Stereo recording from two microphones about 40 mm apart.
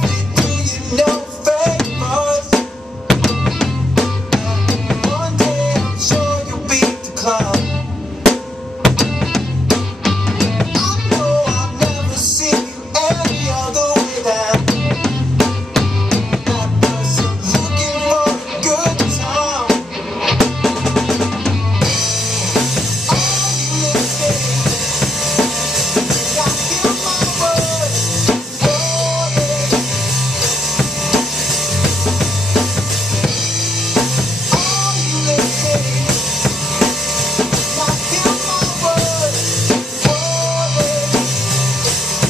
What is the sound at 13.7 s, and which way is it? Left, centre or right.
Music, centre.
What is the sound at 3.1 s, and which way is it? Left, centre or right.
Music, centre.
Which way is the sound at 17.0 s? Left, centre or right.
Centre.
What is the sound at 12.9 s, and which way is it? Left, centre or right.
Music, centre.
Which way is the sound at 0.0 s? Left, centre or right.
Centre.